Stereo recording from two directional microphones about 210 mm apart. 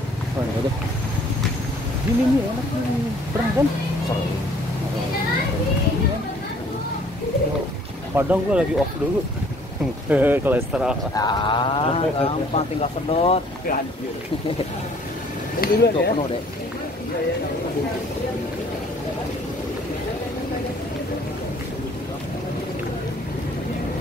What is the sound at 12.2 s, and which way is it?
Speech, 30° left (ahead or behind).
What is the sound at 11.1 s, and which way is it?
Livestock, 20° left (ahead or behind).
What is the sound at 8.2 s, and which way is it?
Speech, 5° right (ahead or behind).